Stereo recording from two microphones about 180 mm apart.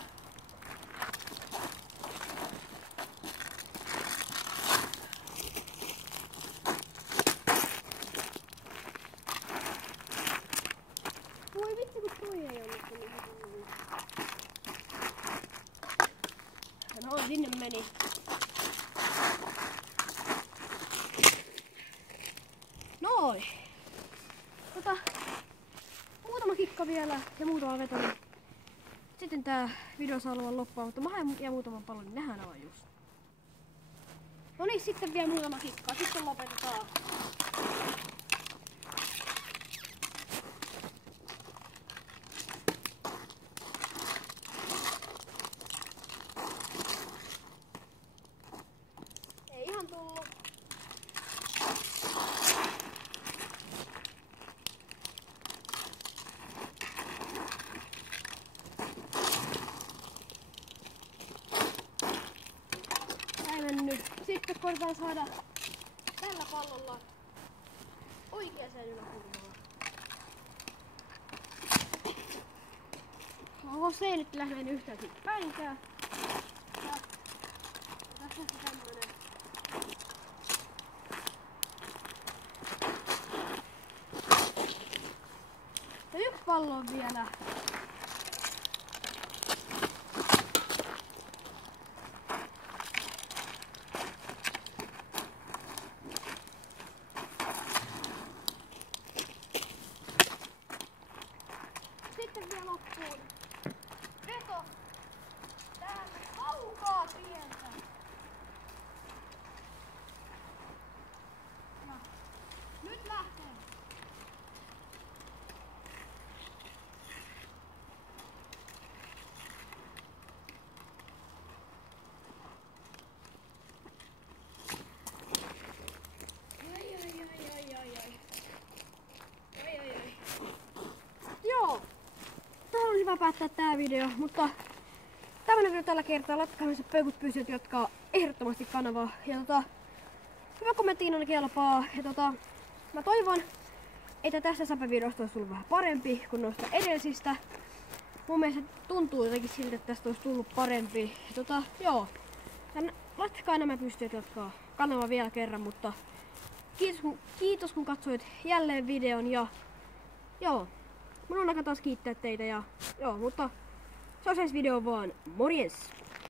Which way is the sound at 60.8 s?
35° left (ahead or behind).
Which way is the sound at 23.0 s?
45° left (ahead or behind).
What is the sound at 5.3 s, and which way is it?
Crumpling, 40° left (ahead or behind).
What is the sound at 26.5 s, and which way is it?
Speech, 5° left (ahead or behind).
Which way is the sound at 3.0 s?
20° left (ahead or behind).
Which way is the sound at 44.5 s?
15° left (ahead or behind).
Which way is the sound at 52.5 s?
Centre (ahead or behind).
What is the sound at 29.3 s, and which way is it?
Speech, 5° left (ahead or behind).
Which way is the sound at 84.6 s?
35° left (ahead or behind).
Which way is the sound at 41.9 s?
20° left (ahead or behind).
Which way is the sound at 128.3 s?
50° left (ahead or behind).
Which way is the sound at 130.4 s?
30° left (ahead or behind).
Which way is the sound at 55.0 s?
25° left (ahead or behind).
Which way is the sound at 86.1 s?
20° left (ahead or behind).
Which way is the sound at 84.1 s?
20° left (ahead or behind).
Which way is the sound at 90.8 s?
Centre (ahead or behind).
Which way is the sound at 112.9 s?
15° left (ahead or behind).